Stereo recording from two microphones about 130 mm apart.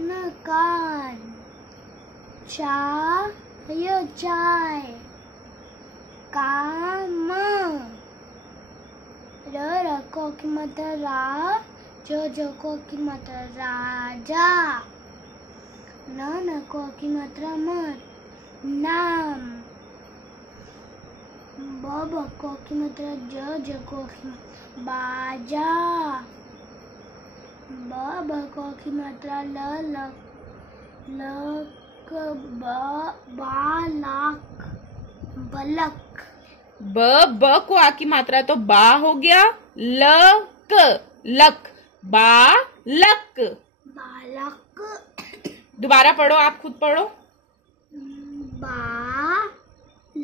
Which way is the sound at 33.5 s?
10° right (ahead or behind).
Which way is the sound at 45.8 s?
60° left (ahead or behind).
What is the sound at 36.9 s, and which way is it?
A woman's voice, 60° left (ahead or behind).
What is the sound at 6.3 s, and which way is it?
Child singing, 20° right (ahead or behind).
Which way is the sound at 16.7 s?
20° right (ahead or behind).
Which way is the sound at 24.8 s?
15° right (ahead or behind).